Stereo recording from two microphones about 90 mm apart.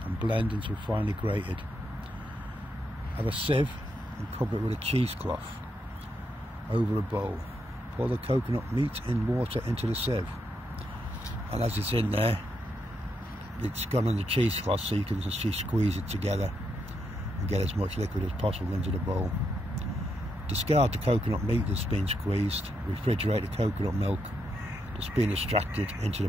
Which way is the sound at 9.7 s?
90° right.